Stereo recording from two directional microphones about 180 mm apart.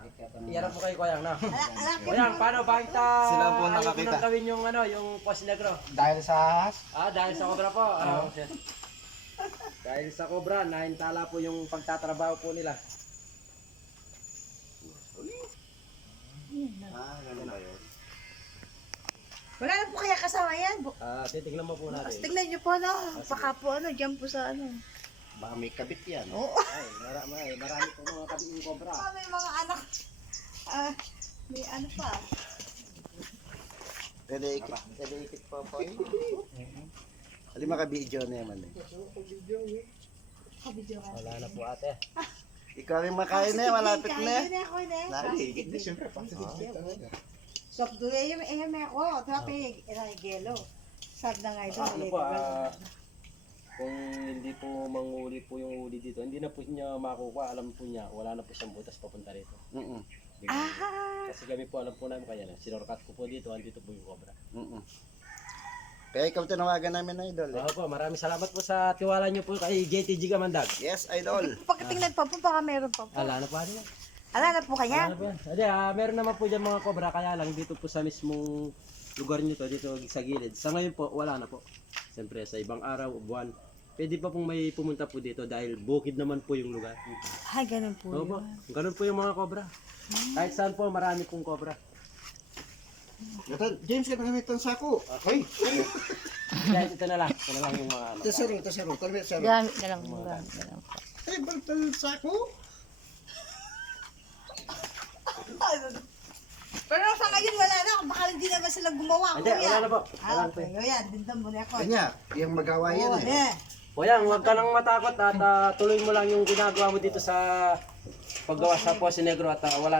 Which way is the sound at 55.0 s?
5° left (ahead or behind).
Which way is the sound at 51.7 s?
10° left (ahead or behind).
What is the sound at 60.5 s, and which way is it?
Speech, centre (ahead or behind).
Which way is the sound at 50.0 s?
25° right (ahead or behind).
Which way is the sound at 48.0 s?
25° right (ahead or behind).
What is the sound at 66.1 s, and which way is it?
Speech, 10° left (ahead or behind).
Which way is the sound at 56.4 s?
5° left (ahead or behind).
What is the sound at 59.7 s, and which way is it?
Speech, 10° left (ahead or behind).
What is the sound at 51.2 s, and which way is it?
Speech, 10° right (ahead or behind).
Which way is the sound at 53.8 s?
Centre (ahead or behind).